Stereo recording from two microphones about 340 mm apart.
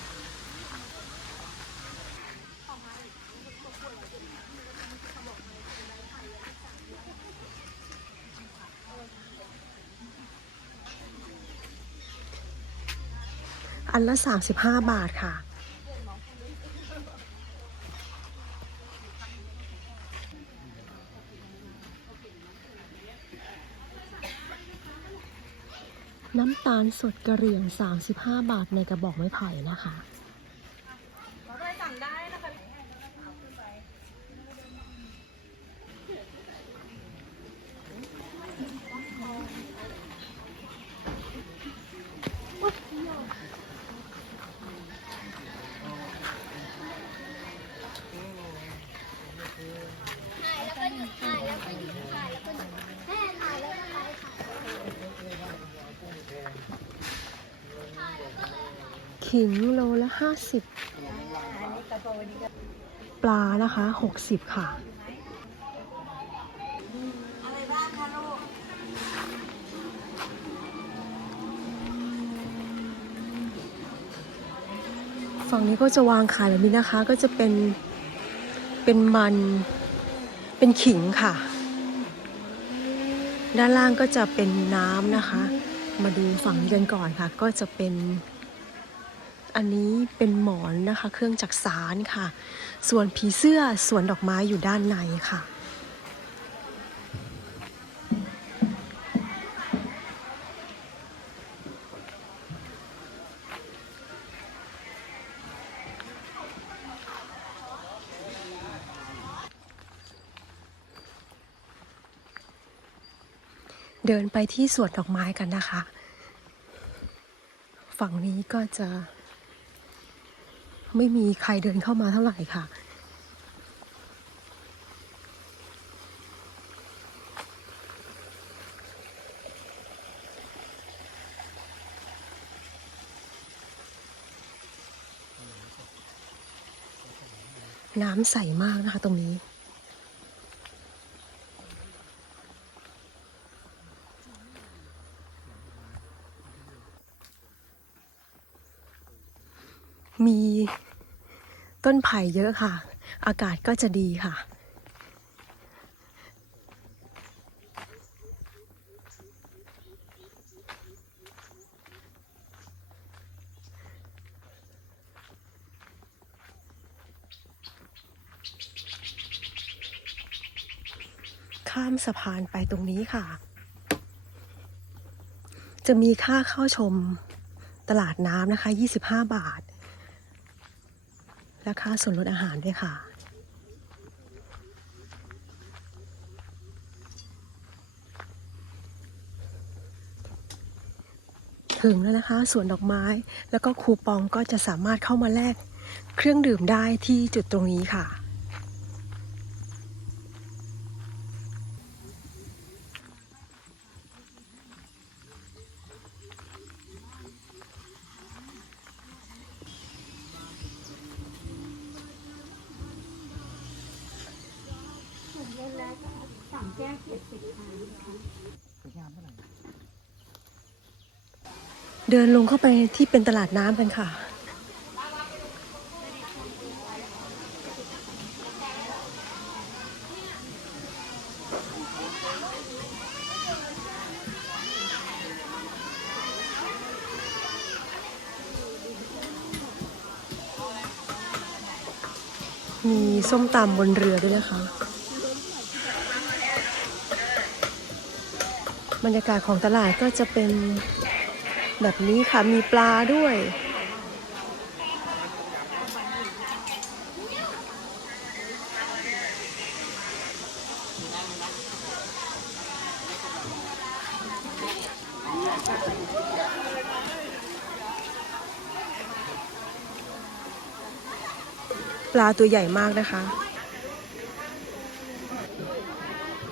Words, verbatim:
อันละสามสิบห้าบาทค่ะน้ำตาลสดกระเหรี่ยงสามสิบห้าบาทในกระบอกไม้ไผ่นะคะสั่งได้นะคะถ่ายแล้วก็หยุดถ่ายแล้วก็หยุดถ่ายแล้วก็หยุดแค่ถ่ายแล้วก็ถ่ายขิงโลละห้าสิบปลานะคะหกสิบค่ะอะไรบ้างคะลูกฝั่งนี้ก็จะวางขายแบบนี้นะคะก็จะเป็นเป็นมันเป็นขิงค่ะด้านล่างก็จะเป็นน้ำนะคะมาดูฝั่งนี้กันก่อนค่ะก็จะเป็นอันนี้เป็นหมอนนะคะเครื่องจักสานค่ะส่วนผีเสื้อสวนดอกไม้อยู่ด้านในค่ะเดินไปที่สวนดอกไม้กันนะคะฝั่งนี้ก็จะไม่มีใครเดินเข้ามาเท่าไหร่ค่ะน้ำใสมากนะคะตรงนี้มีต้นไผ่เยอะค่ะอากาศก็จะดีค่ะข้ามสะพานไปตรงนี้ค่ะจะมีค่าเข้าชมตลาดน้ำนะคะยี่สิบห้าบาทและค่าส่วนลดอาหารด้วยค่ะถึงแล้วนะคะสวนดอกไม้แล้วก็คูปองก็จะสามารถเข้ามาแลกเครื่องดื่มได้ที่จุดตรงนี้ค่ะสั่งแก้วเจ็ดสิบค่ะเดินลงเข้าไปที่เป็นตลาดน้ำกันค่ะมีส้มตำบนเรือด้วยนะคะบรรยากาศของตลาดก็จะเป็นแบบนี้ค่ะมีปลาด้วยปลาตัวใหญ่มากนะคะ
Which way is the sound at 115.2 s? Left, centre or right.
Centre.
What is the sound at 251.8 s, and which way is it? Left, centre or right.
Speech, centre.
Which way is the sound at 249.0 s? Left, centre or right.
Centre.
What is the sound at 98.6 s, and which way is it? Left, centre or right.
Music, left.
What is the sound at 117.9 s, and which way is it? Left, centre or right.
Speech, centre.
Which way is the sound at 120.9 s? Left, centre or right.
Centre.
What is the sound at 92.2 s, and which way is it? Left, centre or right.
Speech, centre.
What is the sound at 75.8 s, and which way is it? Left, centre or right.
Speech, centre.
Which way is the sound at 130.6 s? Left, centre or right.
Right.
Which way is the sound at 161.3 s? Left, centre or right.
Centre.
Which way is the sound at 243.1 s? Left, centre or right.
Centre.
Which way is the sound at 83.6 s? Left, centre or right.
Centre.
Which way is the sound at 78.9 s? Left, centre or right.
Centre.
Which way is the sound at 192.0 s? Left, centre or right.
Centre.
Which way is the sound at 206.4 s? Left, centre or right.
Centre.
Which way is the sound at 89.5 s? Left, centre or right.
Centre.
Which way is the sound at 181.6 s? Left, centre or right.
Centre.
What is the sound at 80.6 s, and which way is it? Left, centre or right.
Speech, centre.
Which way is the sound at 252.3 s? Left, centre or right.
Centre.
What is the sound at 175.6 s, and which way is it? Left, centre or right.
Speech, centre.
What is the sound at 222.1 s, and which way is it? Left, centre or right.
Speech, centre.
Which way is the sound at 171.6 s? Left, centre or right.
Centre.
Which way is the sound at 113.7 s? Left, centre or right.
Centre.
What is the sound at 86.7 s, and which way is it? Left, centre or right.
Speech, centre.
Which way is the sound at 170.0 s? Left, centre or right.
Left.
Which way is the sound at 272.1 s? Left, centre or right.
Centre.